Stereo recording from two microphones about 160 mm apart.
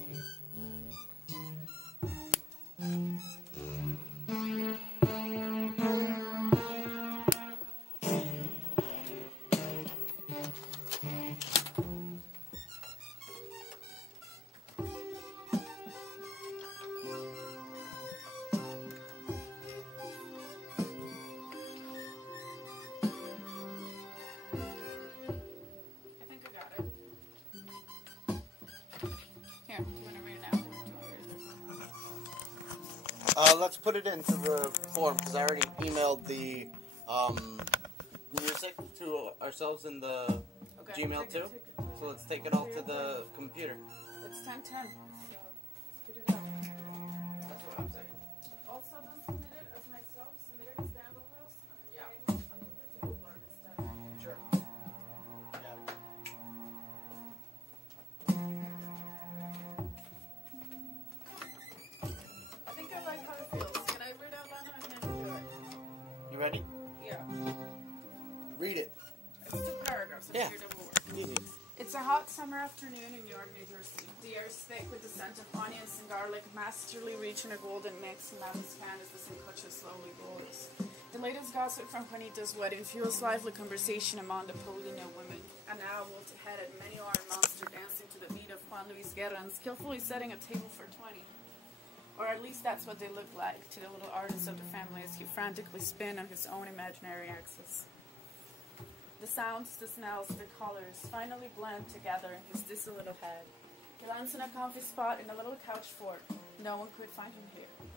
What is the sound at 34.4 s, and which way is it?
Speech, 20° right (ahead or behind).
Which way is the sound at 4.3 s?
Centre (ahead or behind).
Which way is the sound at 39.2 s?
40° right (ahead or behind).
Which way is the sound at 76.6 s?
10° right (ahead or behind).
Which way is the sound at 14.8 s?
25° right (ahead or behind).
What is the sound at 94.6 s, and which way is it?
A woman's voice, 15° left (ahead or behind).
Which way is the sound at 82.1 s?
20° right (ahead or behind).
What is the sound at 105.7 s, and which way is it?
A woman's voice, 20° left (ahead or behind).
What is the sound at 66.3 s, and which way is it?
Music, 45° right (ahead or behind).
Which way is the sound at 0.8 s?
20° left (ahead or behind).